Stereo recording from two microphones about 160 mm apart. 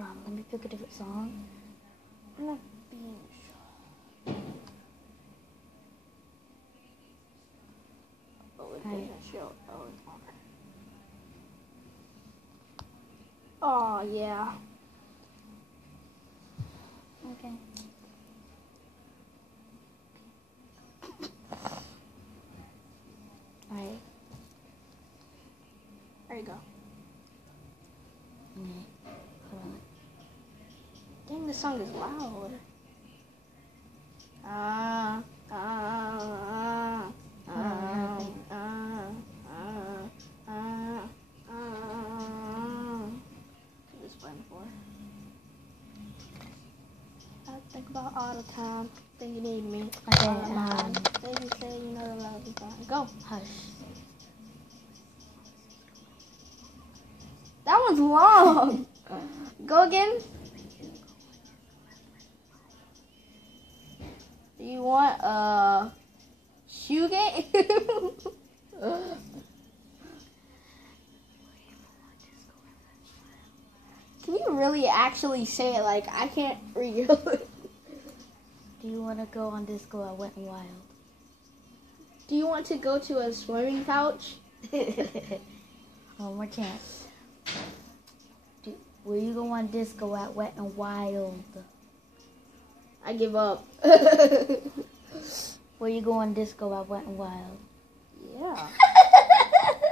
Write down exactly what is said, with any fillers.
Um, let me pick a different song. I'm not being shy. Oh, it doesn't show. Oh, it's on. Oh, yeah. Okay. Alright. There you go. Mm. Hold on. Dang, this song is loud. Ah, ah, ah, ah, ah, ah, ah, ah. What's this button for? I think about all the time. Think you need me. Okay, um, baby say you know the love is gone. Go. Hush. That one's long. Go again. Do you want a shoe game? Can you really actually say it? Like, I can't read your lips. Do you want to go on disco at Wet n Wild? Do you want to go to a swimming pouch? One more chance. Do, will you go on disco at Wet n Wild? I give up. Will you go on disco at Wet n Wild? Yeah.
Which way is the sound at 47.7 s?
20° right (ahead or behind).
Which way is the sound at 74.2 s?
15° right (ahead or behind).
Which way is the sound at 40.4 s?
20° right (ahead or behind).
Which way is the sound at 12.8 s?
5° right (ahead or behind).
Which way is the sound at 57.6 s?
15° right (ahead or behind).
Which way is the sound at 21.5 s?
15° right (ahead or behind).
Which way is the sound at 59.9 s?
10° right (ahead or behind).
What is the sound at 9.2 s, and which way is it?
Music, 20° right (ahead or behind).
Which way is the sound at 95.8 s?
5° left (ahead or behind).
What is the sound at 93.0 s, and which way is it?
Speech, 15° right (ahead or behind).